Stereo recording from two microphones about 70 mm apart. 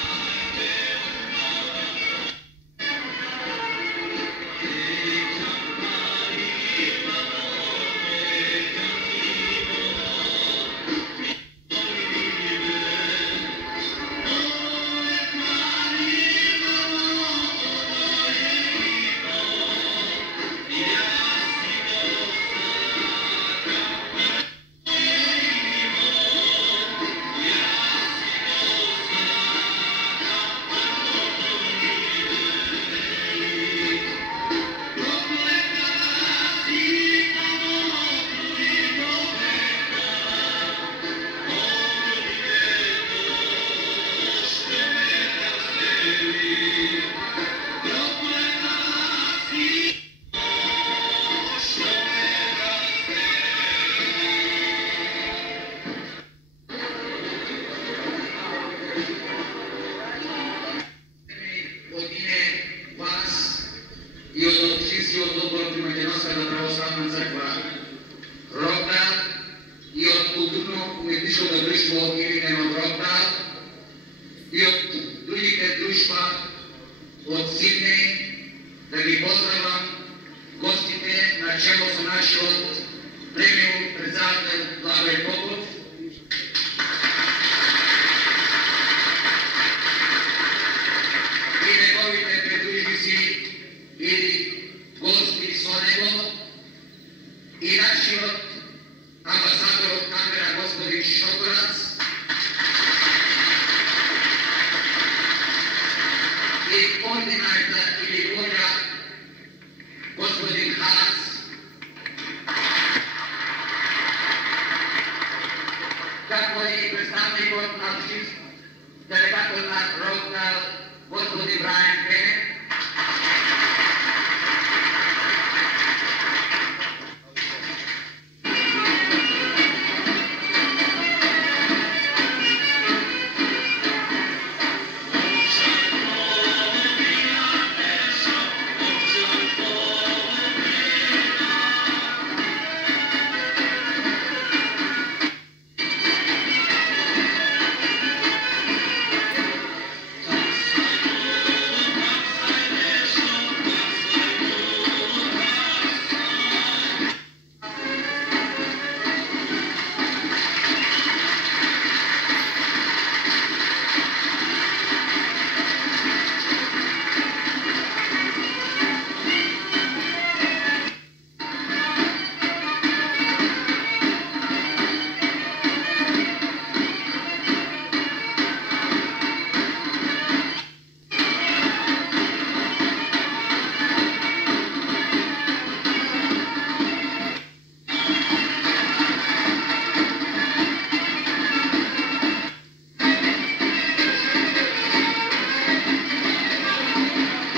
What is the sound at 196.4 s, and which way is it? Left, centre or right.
Music, centre.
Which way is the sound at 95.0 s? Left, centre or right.
Centre.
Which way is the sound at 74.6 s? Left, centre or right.
Centre.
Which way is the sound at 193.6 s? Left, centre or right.
Centre.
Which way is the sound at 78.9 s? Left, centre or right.
Centre.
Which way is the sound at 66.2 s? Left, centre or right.
Right.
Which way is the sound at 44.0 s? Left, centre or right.
Centre.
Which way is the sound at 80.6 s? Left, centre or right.
Centre.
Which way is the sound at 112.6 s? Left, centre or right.
Centre.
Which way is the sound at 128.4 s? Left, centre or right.
Centre.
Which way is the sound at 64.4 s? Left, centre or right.
Centre.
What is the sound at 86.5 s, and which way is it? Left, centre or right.
Music, centre.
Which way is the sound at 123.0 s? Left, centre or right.
Centre.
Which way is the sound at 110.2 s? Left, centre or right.
Centre.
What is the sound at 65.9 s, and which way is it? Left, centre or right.
Music, centre.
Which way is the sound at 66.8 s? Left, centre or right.
Centre.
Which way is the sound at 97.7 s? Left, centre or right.
Centre.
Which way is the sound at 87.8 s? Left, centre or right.
Centre.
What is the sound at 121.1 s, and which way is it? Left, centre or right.
Music, centre.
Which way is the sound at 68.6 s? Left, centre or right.
Centre.